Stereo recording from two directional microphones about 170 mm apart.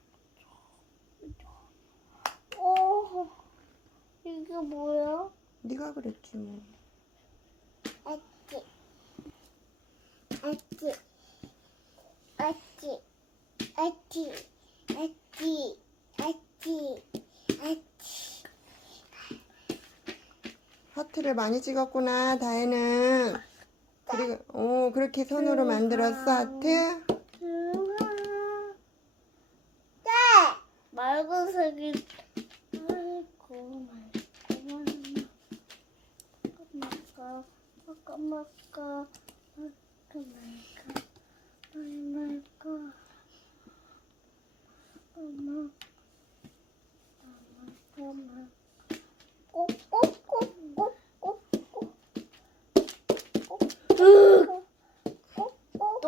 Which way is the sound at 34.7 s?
5° left (ahead or behind).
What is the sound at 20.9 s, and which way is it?
Speech, 20° left (ahead or behind).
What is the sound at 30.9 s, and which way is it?
Child singing, centre (ahead or behind).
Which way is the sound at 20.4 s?
Centre (ahead or behind).